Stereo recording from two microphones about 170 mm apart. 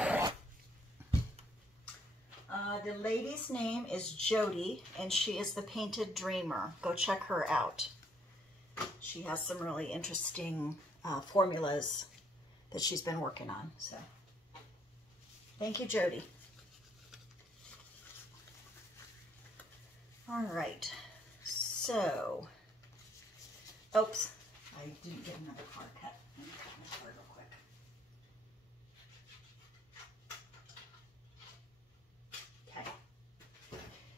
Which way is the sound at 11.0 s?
25° left (ahead or behind).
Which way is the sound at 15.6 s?
20° left (ahead or behind).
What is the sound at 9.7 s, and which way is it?
Speech, 5° left (ahead or behind).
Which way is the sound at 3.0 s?
5° left (ahead or behind).